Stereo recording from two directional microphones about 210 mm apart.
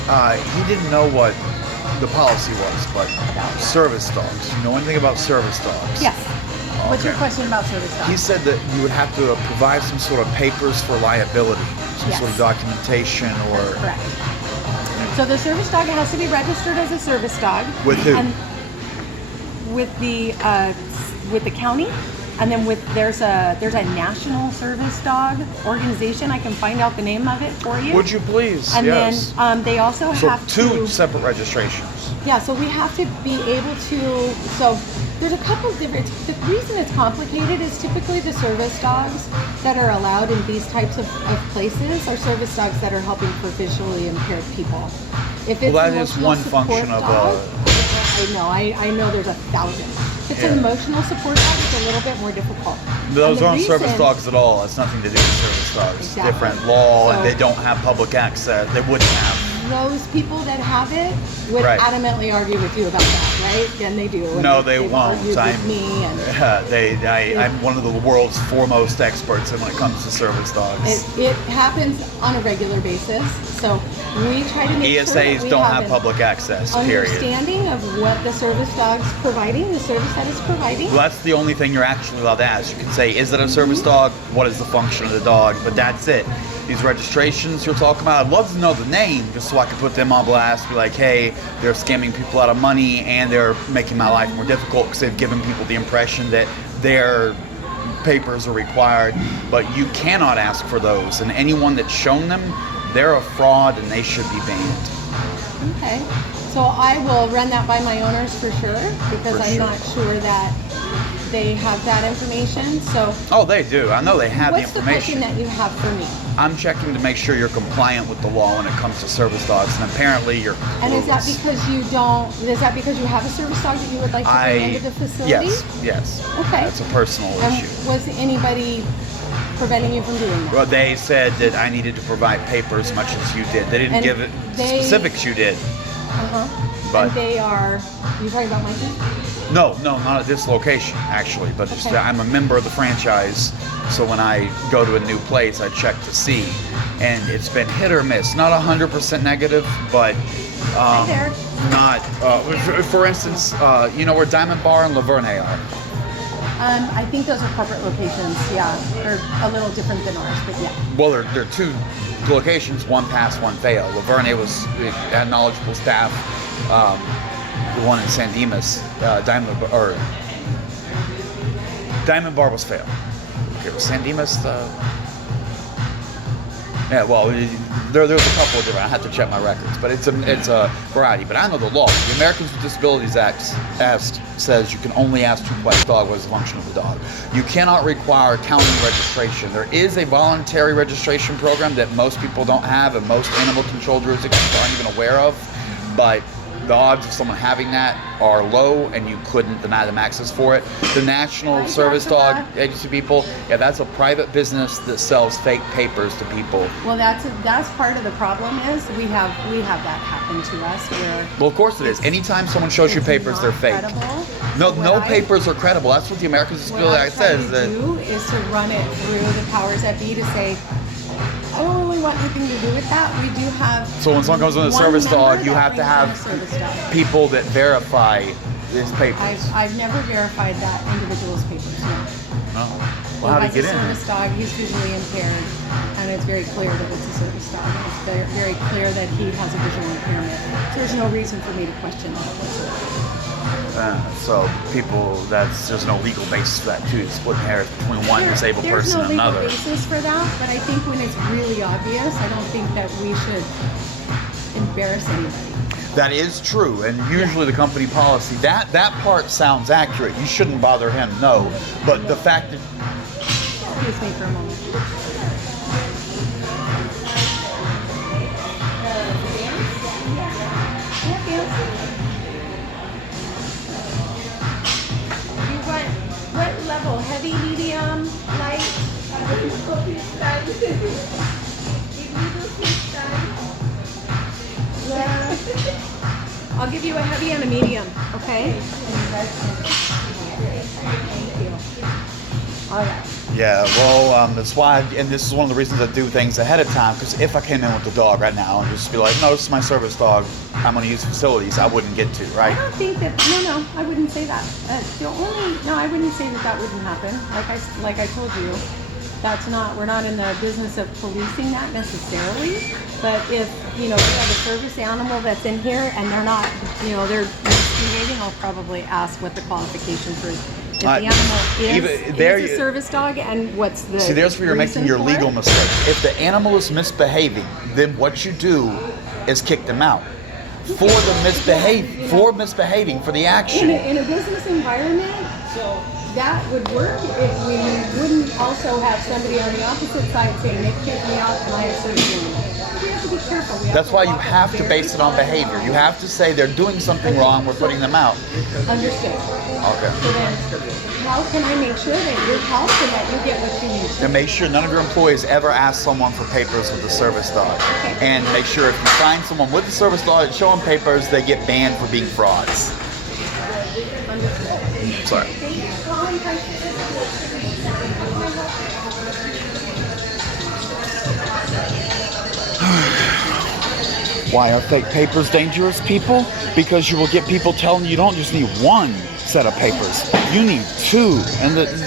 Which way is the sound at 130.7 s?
55° right (ahead or behind).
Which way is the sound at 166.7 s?
55° right (ahead or behind).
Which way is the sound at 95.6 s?
55° right (ahead or behind).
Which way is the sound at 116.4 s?
55° right (ahead or behind).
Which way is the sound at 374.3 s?
35° right (ahead or behind).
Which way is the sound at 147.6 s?
55° right (ahead or behind).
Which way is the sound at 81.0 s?
55° right (ahead or behind).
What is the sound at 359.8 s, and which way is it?
Speech, 60° right (ahead or behind).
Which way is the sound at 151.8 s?
55° right (ahead or behind).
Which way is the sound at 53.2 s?
55° right (ahead or behind).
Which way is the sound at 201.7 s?
55° right (ahead or behind).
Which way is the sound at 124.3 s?
55° right (ahead or behind).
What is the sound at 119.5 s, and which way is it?
Speech, 60° right (ahead or behind).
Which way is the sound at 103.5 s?
55° right (ahead or behind).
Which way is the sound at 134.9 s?
55° right (ahead or behind).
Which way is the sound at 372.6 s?
55° right (ahead or behind).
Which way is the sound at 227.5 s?
60° right (ahead or behind).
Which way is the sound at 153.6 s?
60° right (ahead or behind).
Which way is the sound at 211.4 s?
60° right (ahead or behind).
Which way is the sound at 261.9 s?
55° right (ahead or behind).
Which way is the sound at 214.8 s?
55° right (ahead or behind).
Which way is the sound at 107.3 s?
20° right (ahead or behind).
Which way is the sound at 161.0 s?
60° right (ahead or behind).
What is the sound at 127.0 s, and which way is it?
Speech, 55° right (ahead or behind).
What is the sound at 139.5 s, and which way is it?
Speech, 50° right (ahead or behind).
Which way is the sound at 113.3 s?
55° right (ahead or behind).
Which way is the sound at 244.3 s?
65° right (ahead or behind).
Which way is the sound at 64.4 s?
55° right (ahead or behind).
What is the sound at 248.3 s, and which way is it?
Speech, 55° right (ahead or behind).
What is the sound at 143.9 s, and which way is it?
Speech, 55° right (ahead or behind).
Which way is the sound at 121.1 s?
20° right (ahead or behind).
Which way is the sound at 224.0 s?
60° right (ahead or behind).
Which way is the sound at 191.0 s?
60° right (ahead or behind).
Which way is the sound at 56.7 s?
55° right (ahead or behind).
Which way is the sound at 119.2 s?
60° right (ahead or behind).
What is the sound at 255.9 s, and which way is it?
Speech, 55° right (ahead or behind).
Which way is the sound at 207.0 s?
20° right (ahead or behind).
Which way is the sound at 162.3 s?
60° right (ahead or behind).